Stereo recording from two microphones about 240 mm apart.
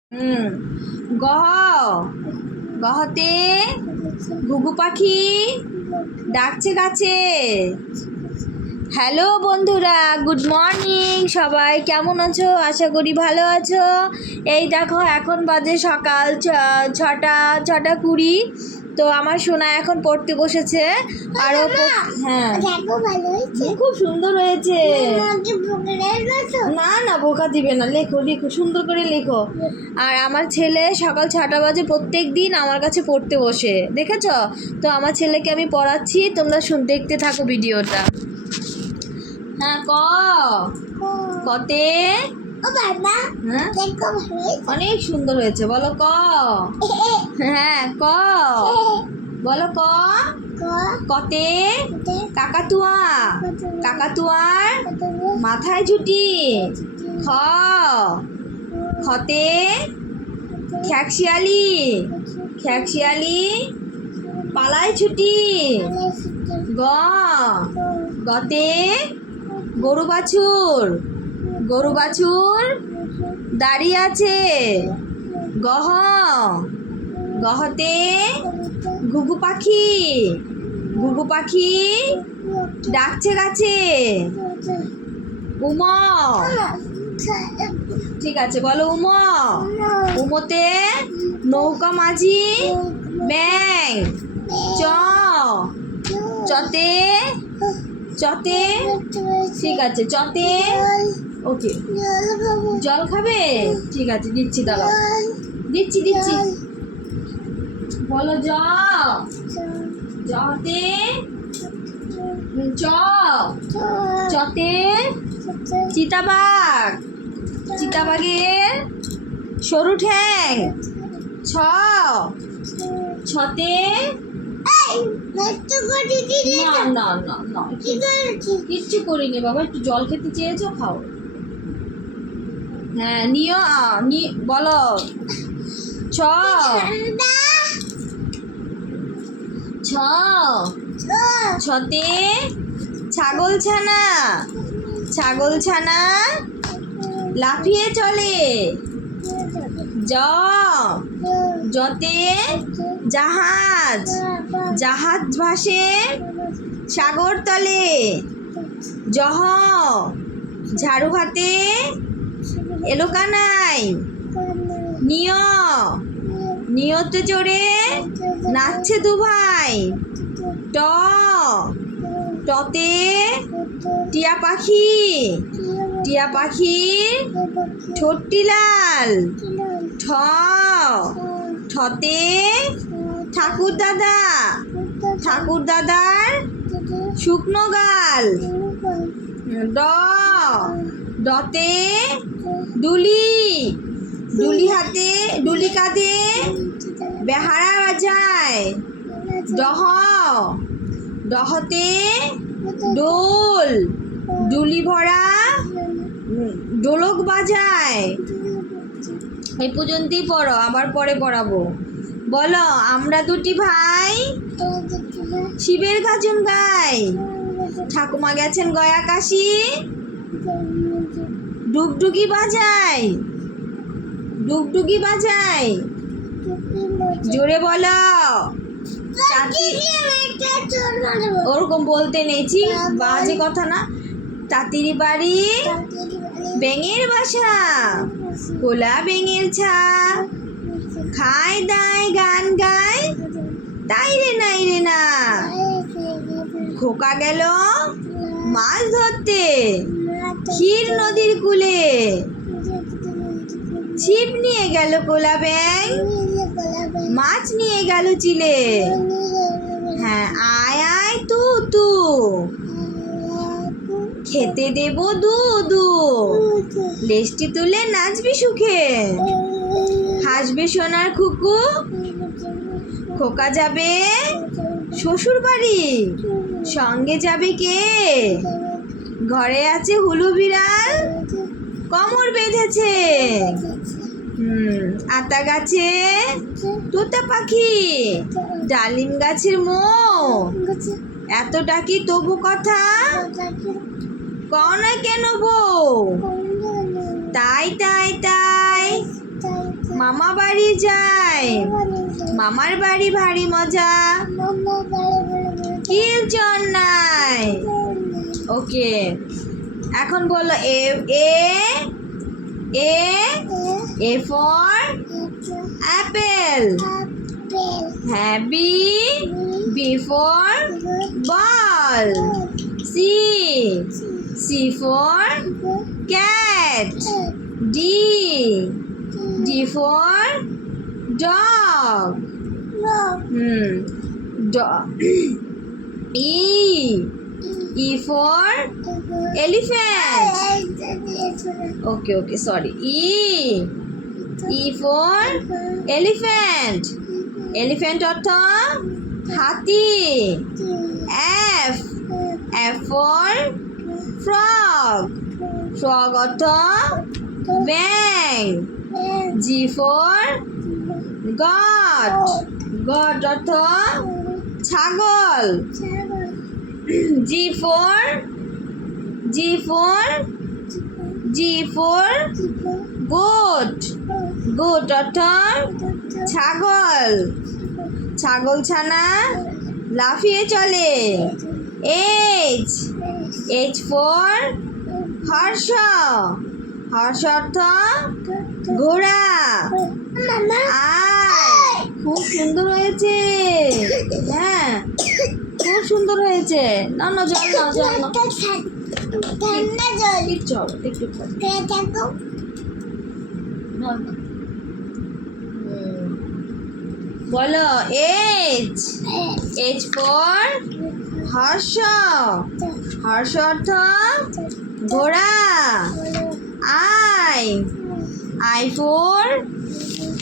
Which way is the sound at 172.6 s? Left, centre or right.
Left.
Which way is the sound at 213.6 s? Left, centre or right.
Left.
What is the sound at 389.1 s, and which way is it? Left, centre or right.
A woman's voice, left.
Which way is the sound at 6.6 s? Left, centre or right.
Left.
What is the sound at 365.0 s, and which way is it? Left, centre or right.
A child's voice, left.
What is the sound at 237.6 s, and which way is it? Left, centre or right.
A child's voice, left.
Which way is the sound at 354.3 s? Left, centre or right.
Left.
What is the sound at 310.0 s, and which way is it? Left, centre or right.
Speech, left.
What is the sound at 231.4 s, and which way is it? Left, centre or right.
Speech, left.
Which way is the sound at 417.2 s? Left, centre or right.
Left.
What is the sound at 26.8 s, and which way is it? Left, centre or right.
A woman's voice, left.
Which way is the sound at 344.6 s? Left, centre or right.
Left.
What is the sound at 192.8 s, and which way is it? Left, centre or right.
A woman's voice, left.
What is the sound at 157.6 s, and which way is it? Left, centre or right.
A child's voice, left.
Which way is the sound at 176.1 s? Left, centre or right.
Left.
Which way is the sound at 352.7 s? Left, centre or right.
Left.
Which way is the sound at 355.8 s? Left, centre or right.
Left.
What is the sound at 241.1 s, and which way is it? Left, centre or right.
A child's voice, left.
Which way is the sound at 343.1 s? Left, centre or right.
Left.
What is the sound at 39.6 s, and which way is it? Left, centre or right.
A woman's voice, left.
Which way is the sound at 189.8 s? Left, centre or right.
Left.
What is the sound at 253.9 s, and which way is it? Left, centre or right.
A child's voice, left.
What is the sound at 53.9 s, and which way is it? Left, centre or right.
Speech, left.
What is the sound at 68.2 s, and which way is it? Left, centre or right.
Speech, left.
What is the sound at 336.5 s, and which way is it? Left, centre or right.
A woman's voice, left.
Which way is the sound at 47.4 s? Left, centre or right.
Left.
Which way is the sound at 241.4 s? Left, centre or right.
Left.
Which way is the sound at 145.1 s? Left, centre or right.
Left.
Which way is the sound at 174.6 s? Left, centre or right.
Left.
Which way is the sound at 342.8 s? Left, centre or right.
Centre.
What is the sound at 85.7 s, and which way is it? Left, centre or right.
A child's voice, left.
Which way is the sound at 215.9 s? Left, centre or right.
Left.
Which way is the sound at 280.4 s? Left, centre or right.
Left.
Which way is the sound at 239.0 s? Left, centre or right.
Left.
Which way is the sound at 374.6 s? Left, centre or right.
Left.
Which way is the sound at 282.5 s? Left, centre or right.
Left.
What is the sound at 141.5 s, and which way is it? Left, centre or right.
A child's voice, left.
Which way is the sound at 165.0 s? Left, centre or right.
Left.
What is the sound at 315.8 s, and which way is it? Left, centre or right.
Speech, left.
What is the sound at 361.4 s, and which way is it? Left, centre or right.
A child's voice, left.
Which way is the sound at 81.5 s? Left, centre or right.
Left.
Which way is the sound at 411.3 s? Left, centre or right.
Left.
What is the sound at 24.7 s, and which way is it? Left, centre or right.
A woman's voice, left.